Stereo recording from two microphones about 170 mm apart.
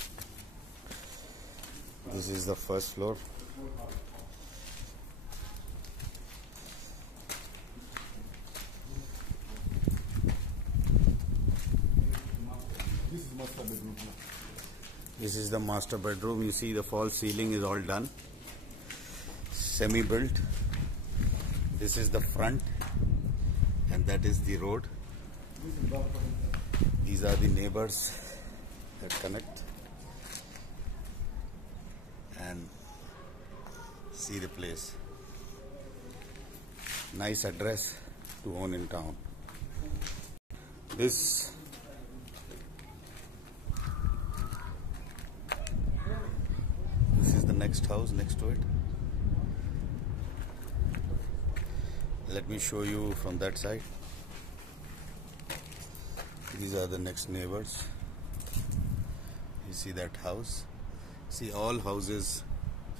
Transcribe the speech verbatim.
This is the first floor. This is master bedroom. This is the master bedroom. You see the false ceiling is all done. Semi-built. This is the front, and that is the road. These are the neighbors that connect. And see the place. Nice address to own in town. This this is the next house next to it. Let me show you from that side. These are the next neighbors. You see that house. See, all houses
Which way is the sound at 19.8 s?
15° right (ahead or behind).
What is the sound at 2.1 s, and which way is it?
Speech, 20° right (ahead or behind).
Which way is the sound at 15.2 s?
20° right (ahead or behind).